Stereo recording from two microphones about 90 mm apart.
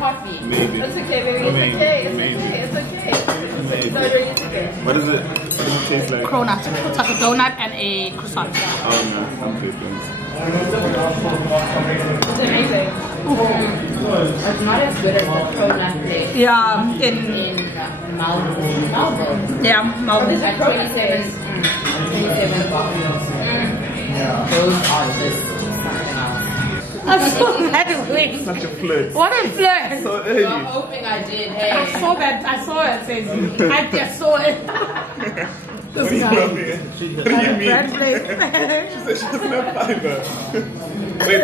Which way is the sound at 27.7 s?
15° right (ahead or behind).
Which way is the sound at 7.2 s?
15° left (ahead or behind).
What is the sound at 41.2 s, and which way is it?
Speech, 20° left (ahead or behind).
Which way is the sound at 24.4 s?
20° left (ahead or behind).